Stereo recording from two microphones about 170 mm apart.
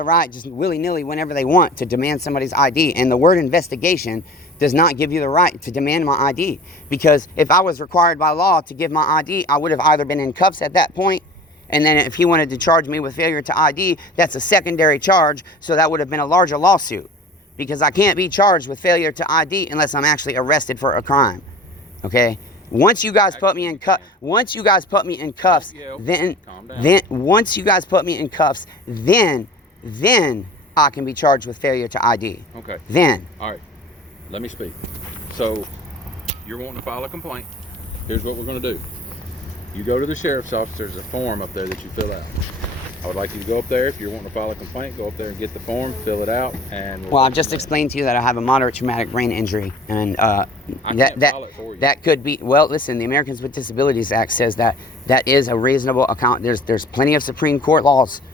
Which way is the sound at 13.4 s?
55° left (ahead or behind).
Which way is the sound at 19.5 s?
25° left (ahead or behind).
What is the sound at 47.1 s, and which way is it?
Speech, 35° left (ahead or behind).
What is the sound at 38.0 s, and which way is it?
Speech, 60° left (ahead or behind).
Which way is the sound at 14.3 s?
25° left (ahead or behind).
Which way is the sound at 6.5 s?
65° left (ahead or behind).